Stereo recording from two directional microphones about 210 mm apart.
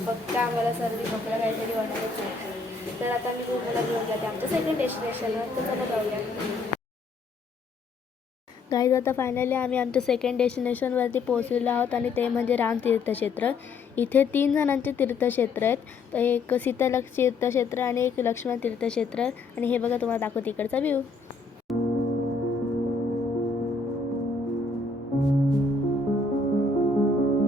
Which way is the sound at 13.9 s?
10° left (ahead or behind).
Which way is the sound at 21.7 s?
Centre (ahead or behind).